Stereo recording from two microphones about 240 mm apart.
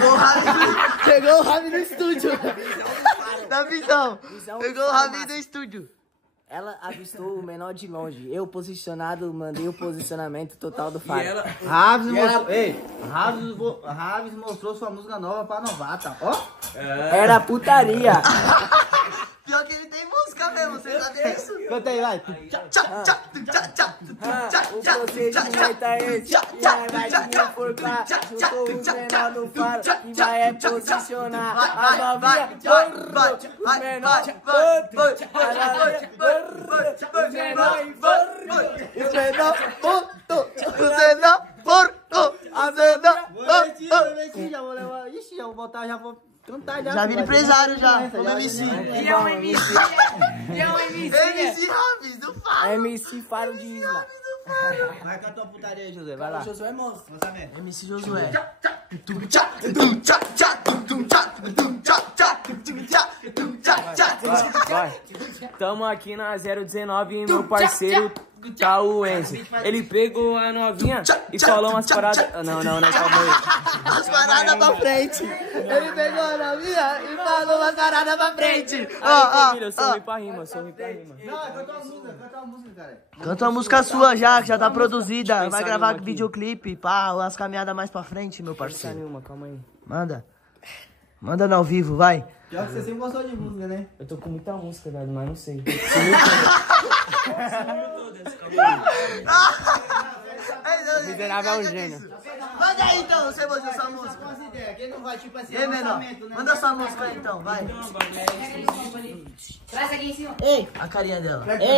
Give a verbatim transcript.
Pegou o Rami no estúdio. Na visão. visão Pegou o Rami no estúdio. Ela avistou o menor de longe. Eu posicionado, mandei o posicionamento total do Fábio. Ela... Raves, mostrou... ela... Ei, Raves, Raves mostrou sua música nova pra novata. Ó. É. Era putaria. Pior que ele tem música mesmo, você sabe isso? Canta aí, vai. O procedimento é esse. E aí vai te enforcar. Juntou o menor do Faro e vai é posicionar. A novinha, o menor, o menor enforcou. O menor pontou. O menor porcou. A menor pontou. Ixi, eu vou botar, já vou... Cantar, já, já vira empresário já, como M C. E é um M C, e é um M C. M C Raves do Faro. M C Faro de Isla. Vai cantar uma putaria aí, Josué, vai lá. Josué é monstro, você sabe? M C Josué. Vai. Tamo aqui na zero dezenove e meu parceiro tá o Enzo. Ele pegou a novinha e falou umas paradas... Não, não, não, calma aí. As paradas pra frente. Ele pegou a novinha e falou umas paradas pra frente. Ó, ó, eu sou ruim pra rima, sou ruim pra rima. Não, canta uma música, canta uma música, cara. Canta uma música sua já, que já tá produzida. Vai gravar videoclipe, pá, umas caminhadas mais pra frente, meu parceiro. Nenhuma, calma aí. Manda. Manda no ao vivo, vai. Pior que você sempre gostou de música, né? Eu tô com muita música, velho, mas não sei. Sumiu todas. O miserável é um gênio. Manda aí então, você manda essa música. Quem não vai, tipo assim, lançamento, né? Manda essa música aí então, vai. Traz aqui em cima. Ei, a carinha dela. Ei.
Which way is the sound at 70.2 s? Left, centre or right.
Left.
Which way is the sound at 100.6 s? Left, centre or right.
Centre.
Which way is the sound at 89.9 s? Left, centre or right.
Centre.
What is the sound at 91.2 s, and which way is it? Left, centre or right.
A man's voice, centre.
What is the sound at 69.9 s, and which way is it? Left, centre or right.
Speech, left.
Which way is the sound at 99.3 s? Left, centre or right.
Centre.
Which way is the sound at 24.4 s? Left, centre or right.
Centre.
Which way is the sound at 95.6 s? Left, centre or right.
Left.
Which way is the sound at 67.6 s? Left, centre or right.
Centre.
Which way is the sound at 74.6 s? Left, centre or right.
Left.